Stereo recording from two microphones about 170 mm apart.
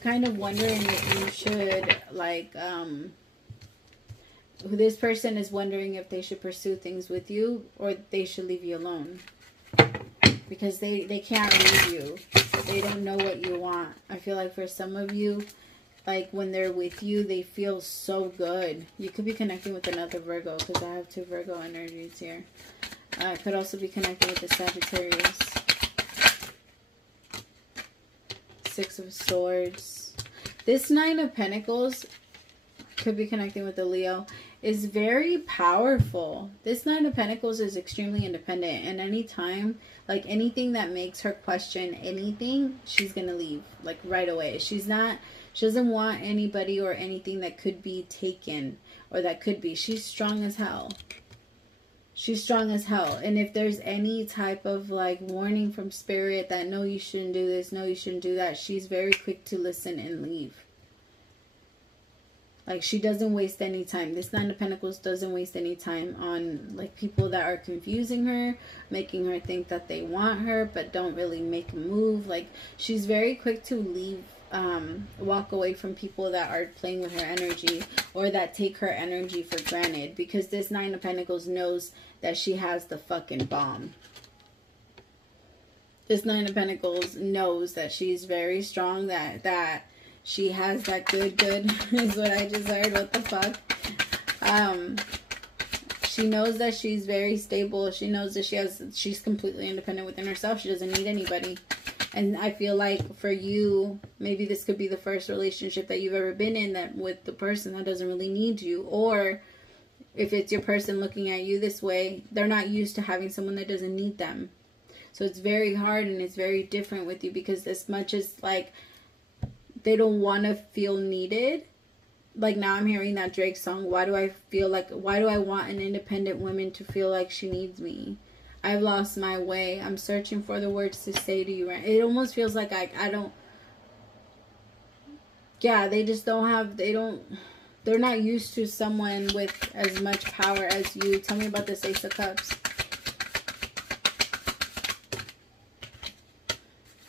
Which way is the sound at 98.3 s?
20° left (ahead or behind).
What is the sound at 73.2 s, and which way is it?
A woman's voice, 20° right (ahead or behind).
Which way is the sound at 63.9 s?
20° left (ahead or behind).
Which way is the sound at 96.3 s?
25° left (ahead or behind).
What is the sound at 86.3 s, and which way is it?
Speech, 20° left (ahead or behind).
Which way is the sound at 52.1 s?
20° left (ahead or behind).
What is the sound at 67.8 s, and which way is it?
Speech, 25° left (ahead or behind).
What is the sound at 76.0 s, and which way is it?
Speech, 25° left (ahead or behind).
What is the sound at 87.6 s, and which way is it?
Speech, 25° left (ahead or behind).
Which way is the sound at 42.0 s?
20° left (ahead or behind).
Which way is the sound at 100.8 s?
25° left (ahead or behind).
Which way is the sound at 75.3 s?
20° right (ahead or behind).